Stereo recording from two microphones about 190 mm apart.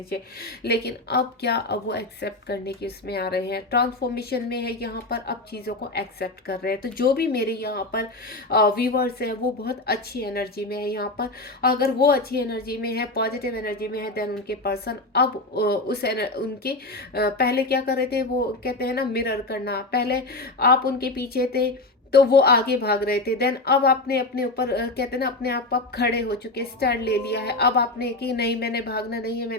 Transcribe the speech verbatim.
लेकिन अब क्या, अब वो एक्सेप्ट करने के इसमें आ रहे हैं, ट्रांसफॉर्मेशन में है यहाँ पर, अब चीज़ों को एक्सेप्ट कर रहे हैं। तो जो भी मेरे यहाँ पर व्यूअर्स हैं वो बहुत अच्छी एनर्जी में है यहाँ पर। अगर वो अच्छी एनर्जी में है, पॉजिटिव एनर्जी में है, देन उनके पर्सन अब उस उनके पहले क्या कर रहे थे, वो कहते हैं ना मिरर करना, पहले आप उनके पीछे थे तो वो आगे भाग रहे थे, देन अब आपने अपने ऊपर कहते हैं ना अपने आप आप खड़े हो चुके, स्टैंड ले लिया है। अब आपने कि नहीं मैंने भागना नहीं है, मैंने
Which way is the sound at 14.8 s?
55° left (ahead or behind).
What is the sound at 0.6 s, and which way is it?
Speech, 60° left (ahead or behind).